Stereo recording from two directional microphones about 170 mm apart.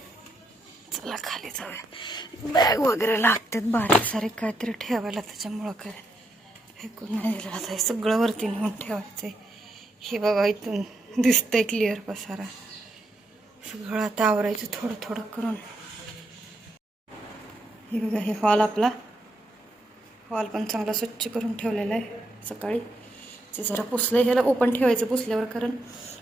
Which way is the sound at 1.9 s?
25° left (ahead or behind).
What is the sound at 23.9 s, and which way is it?
Speech, 5° left (ahead or behind).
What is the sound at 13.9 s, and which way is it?
A woman's voice, 5° right (ahead or behind).